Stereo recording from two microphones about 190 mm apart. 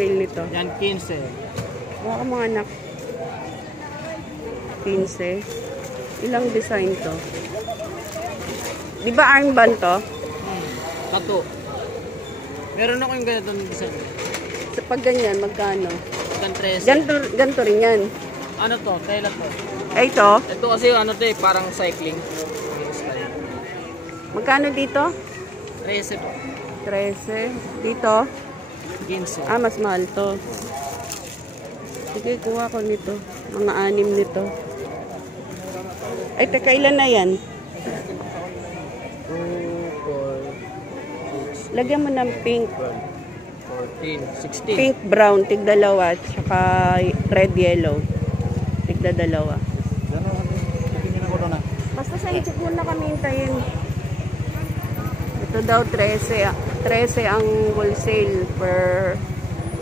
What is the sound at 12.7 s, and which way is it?
A man's voice, 55° left (ahead or behind).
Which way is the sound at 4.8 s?
10° right (ahead or behind).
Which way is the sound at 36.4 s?
25° right (ahead or behind).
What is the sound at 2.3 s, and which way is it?
Speech, 10° right (ahead or behind).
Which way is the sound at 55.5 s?
15° right (ahead or behind).